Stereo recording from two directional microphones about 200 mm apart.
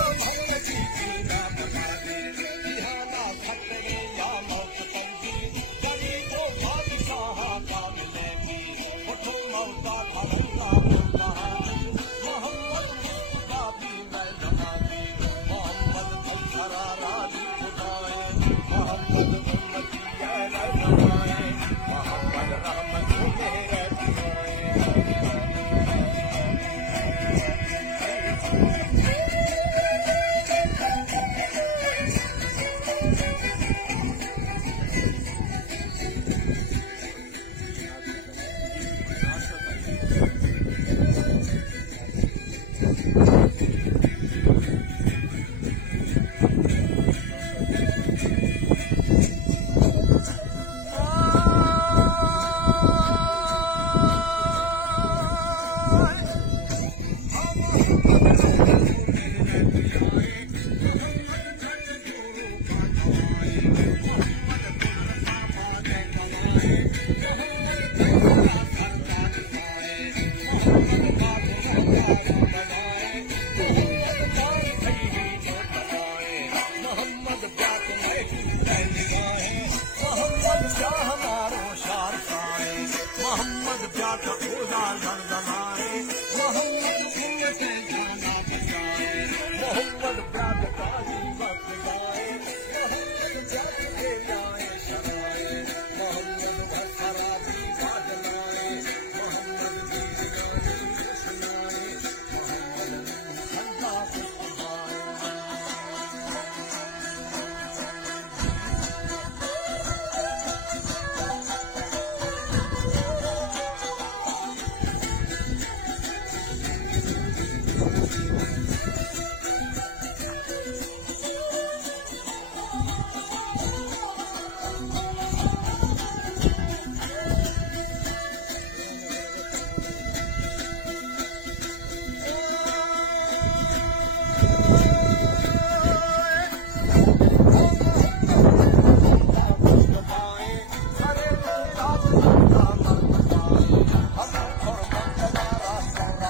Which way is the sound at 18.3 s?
30° right (ahead or behind).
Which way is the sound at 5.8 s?
35° right (ahead or behind).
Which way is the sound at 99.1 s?
60° left (ahead or behind).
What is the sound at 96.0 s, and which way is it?
Music, 55° left (ahead or behind).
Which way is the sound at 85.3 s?
10° right (ahead or behind).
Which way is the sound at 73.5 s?
55° right (ahead or behind).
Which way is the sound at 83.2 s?
5° right (ahead or behind).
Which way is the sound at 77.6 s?
50° right (ahead or behind).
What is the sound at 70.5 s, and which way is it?
Music, 55° right (ahead or behind).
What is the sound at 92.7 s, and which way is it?
Music, 50° left (ahead or behind).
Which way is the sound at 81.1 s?
25° right (ahead or behind).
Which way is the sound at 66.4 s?
60° right (ahead or behind).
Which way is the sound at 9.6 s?
30° right (ahead or behind).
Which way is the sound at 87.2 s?
45° right (ahead or behind).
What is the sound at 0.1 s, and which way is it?
Music, 50° right (ahead or behind).